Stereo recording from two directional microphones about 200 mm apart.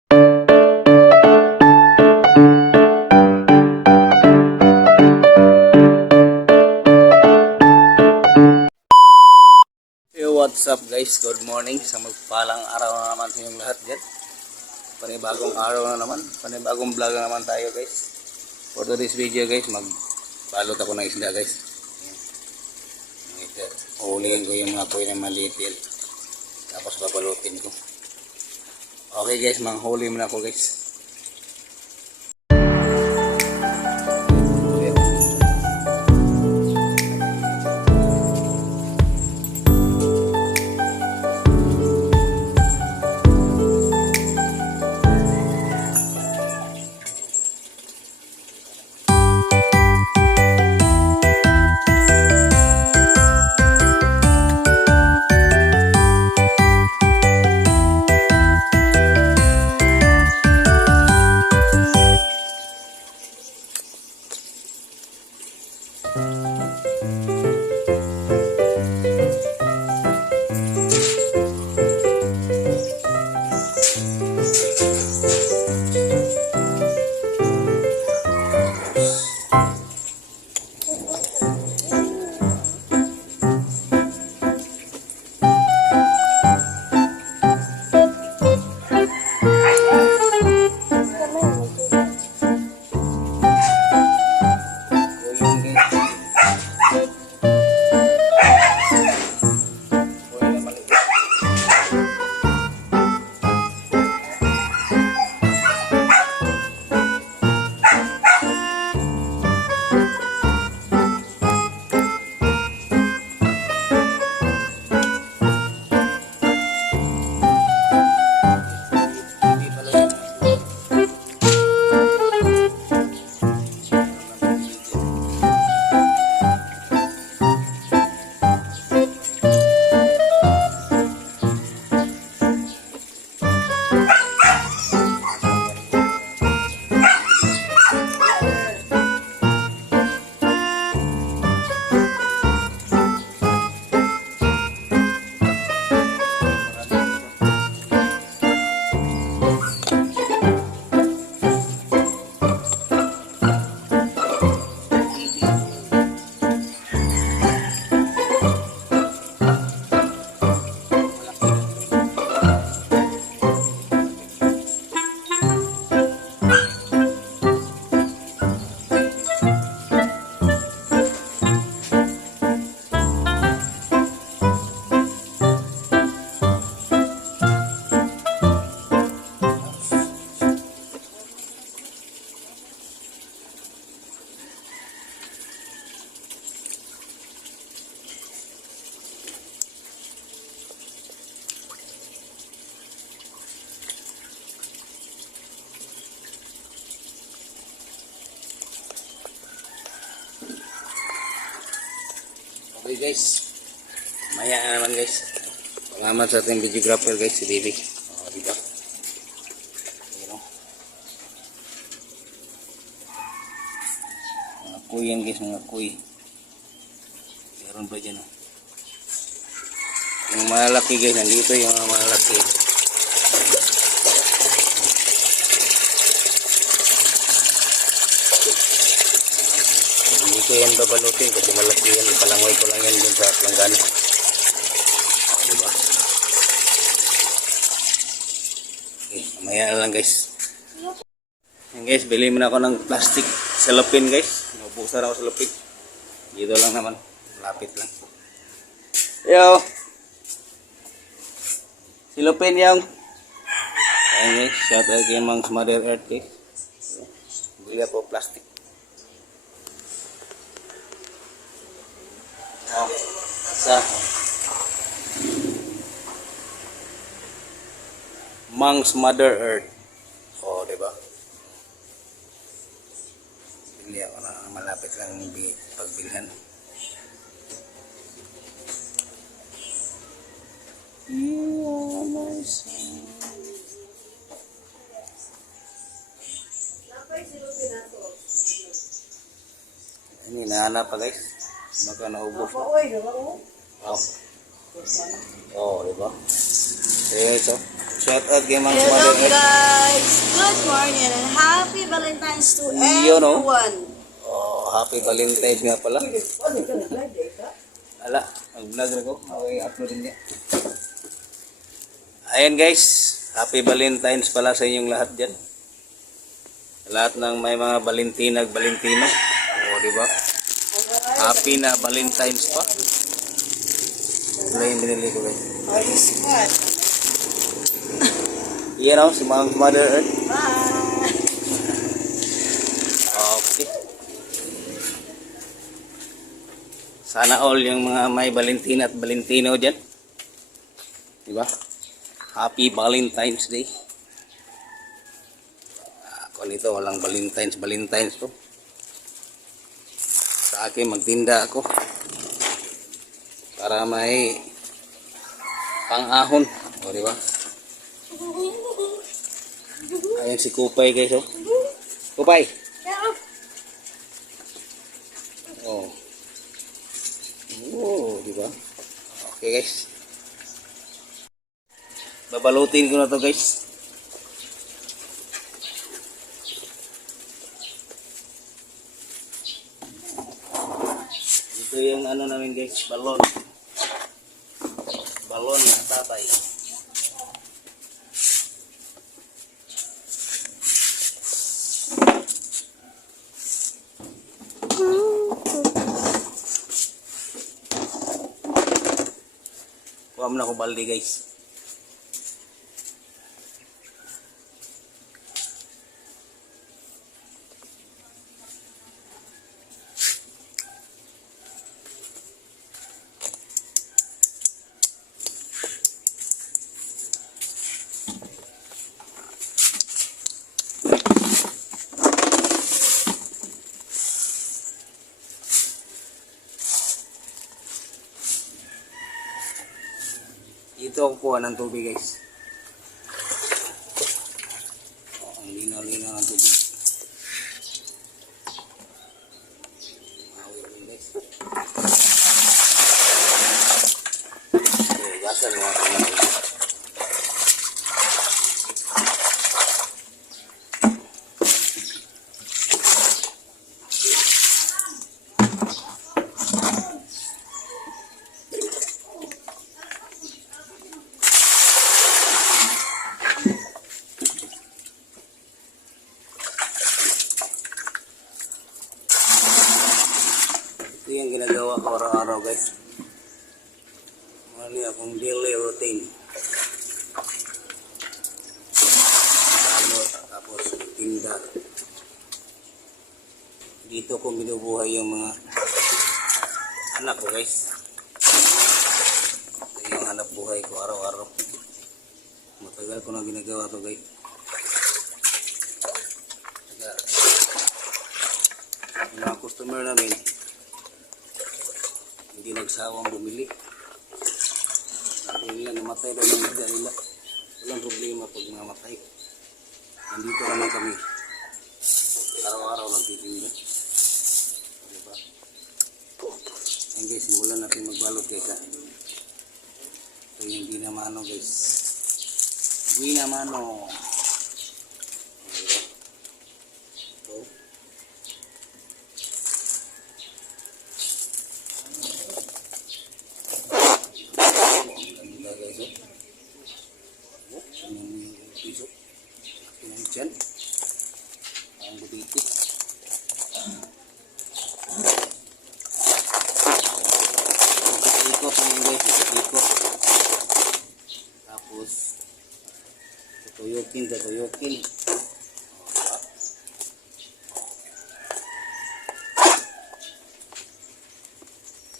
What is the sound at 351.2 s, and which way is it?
Speech, centre (ahead or behind).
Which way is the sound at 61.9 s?
20° left (ahead or behind).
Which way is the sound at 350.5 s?
5° left (ahead or behind).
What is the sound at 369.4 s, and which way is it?
Speech, centre (ahead or behind).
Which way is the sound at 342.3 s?
5° right (ahead or behind).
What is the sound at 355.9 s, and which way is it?
Speech, centre (ahead or behind).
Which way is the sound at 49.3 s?
Centre (ahead or behind).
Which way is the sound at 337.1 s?
Centre (ahead or behind).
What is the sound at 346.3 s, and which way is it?
A man's voice, 5° left (ahead or behind).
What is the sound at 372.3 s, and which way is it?
Speech, centre (ahead or behind).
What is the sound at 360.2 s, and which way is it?
Speech, 15° right (ahead or behind).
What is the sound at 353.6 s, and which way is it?
Speech, 5° right (ahead or behind).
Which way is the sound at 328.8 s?
15° right (ahead or behind).